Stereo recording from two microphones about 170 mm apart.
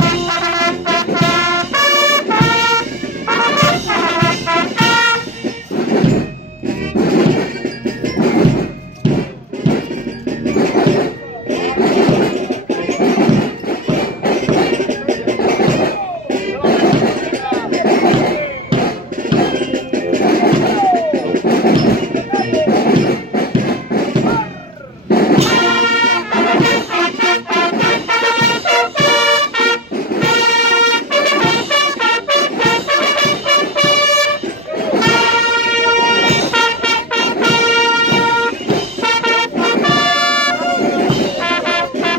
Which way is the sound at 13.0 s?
60° left (ahead or behind).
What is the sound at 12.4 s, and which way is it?
Music, 45° right (ahead or behind).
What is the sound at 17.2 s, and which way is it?
Music, 55° right (ahead or behind).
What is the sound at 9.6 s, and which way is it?
Music, 30° right (ahead or behind).